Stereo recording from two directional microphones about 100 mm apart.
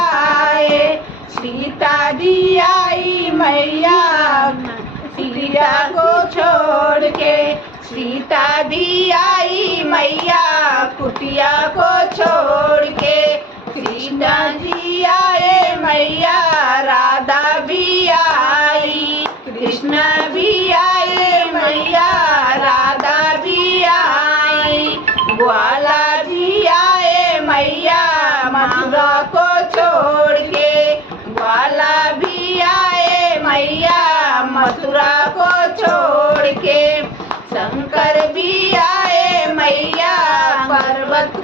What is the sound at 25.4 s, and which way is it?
Child singing, 15° right (ahead or behind).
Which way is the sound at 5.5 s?
35° left (ahead or behind).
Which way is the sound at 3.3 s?
35° left (ahead or behind).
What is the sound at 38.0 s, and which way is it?
Child singing, 15° right (ahead or behind).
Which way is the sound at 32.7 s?
15° right (ahead or behind).